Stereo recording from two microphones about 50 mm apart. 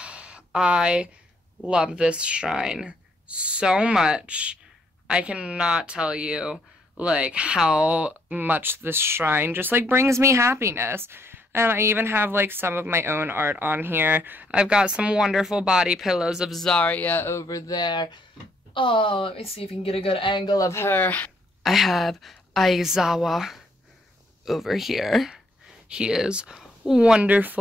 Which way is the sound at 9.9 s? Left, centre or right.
Right.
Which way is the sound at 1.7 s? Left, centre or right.
Right.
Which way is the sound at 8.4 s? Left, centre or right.
Right.